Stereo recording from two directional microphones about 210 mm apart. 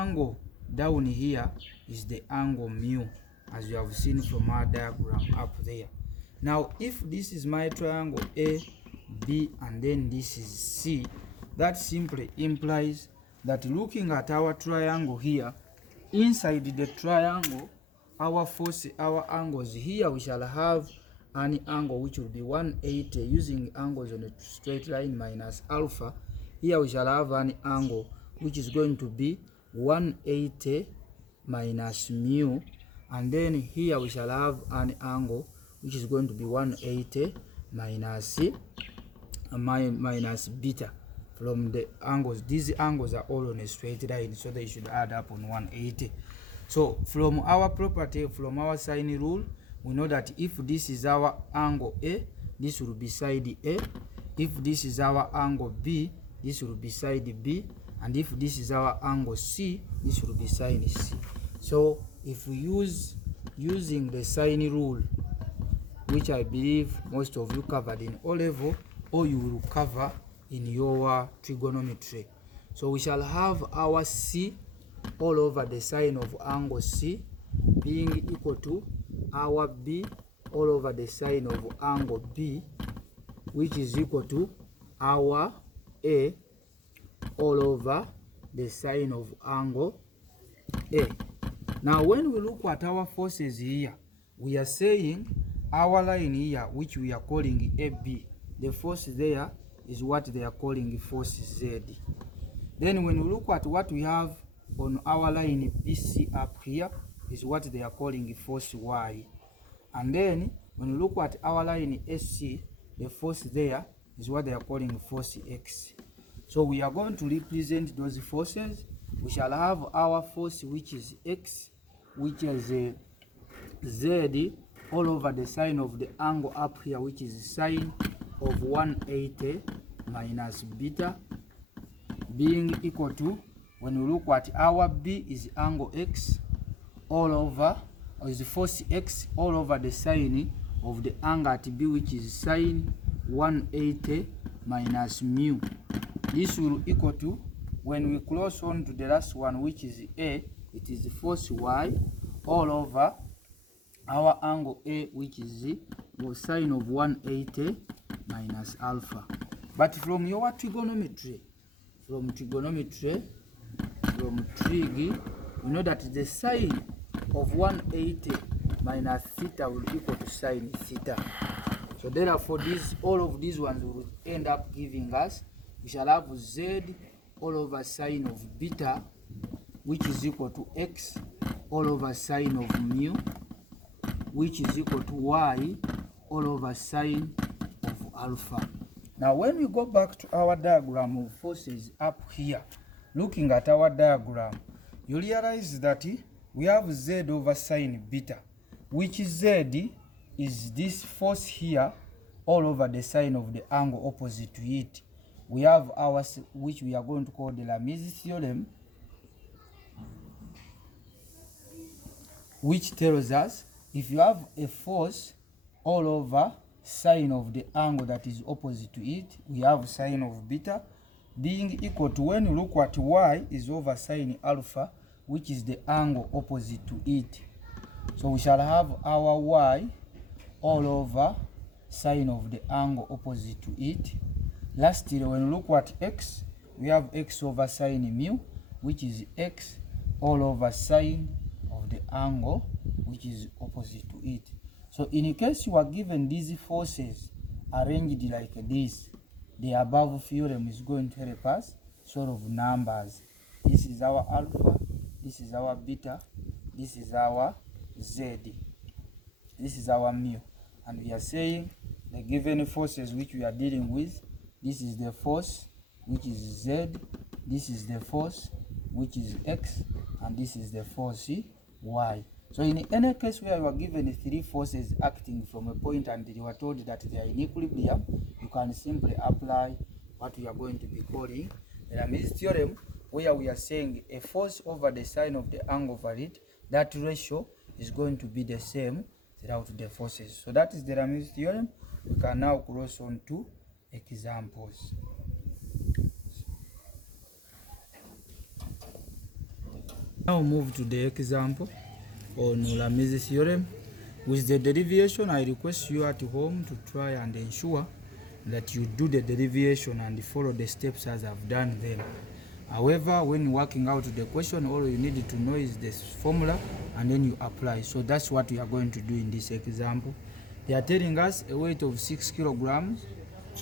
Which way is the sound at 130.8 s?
10° left (ahead or behind).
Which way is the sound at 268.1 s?
30° left (ahead or behind).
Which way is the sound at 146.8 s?
40° left (ahead or behind).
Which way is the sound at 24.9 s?
25° left (ahead or behind).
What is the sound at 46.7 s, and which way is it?
Speech, 40° left (ahead or behind).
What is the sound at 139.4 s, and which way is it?
Speech, 35° left (ahead or behind).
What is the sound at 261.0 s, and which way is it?
Speech, 15° left (ahead or behind).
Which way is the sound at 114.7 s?
35° left (ahead or behind).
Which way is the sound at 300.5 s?
50° left (ahead or behind).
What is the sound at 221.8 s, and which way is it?
Speech, 30° left (ahead or behind).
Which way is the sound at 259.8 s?
30° left (ahead or behind).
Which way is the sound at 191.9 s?
35° left (ahead or behind).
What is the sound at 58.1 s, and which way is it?
Speech, 40° left (ahead or behind).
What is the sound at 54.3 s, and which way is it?
Speech, 40° left (ahead or behind).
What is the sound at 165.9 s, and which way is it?
Speech, 10° left (ahead or behind).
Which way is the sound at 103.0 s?
40° left (ahead or behind).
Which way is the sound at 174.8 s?
40° left (ahead or behind).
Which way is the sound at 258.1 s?
10° left (ahead or behind).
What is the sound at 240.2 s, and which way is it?
Speech, 30° left (ahead or behind).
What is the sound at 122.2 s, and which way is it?
Speech, 35° left (ahead or behind).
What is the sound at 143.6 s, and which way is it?
Speech, 5° left (ahead or behind).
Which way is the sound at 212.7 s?
30° left (ahead or behind).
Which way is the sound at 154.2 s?
10° left (ahead or behind).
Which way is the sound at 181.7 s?
30° left (ahead or behind).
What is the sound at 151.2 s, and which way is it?
Speech, 20° left (ahead or behind).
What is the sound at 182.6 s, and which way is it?
Speech, centre (ahead or behind).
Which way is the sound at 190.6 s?
15° left (ahead or behind).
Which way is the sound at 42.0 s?
40° left (ahead or behind).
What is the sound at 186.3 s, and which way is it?
Speech, 25° left (ahead or behind).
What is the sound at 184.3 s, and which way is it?
Speech, 30° left (ahead or behind).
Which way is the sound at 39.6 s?
30° left (ahead or behind).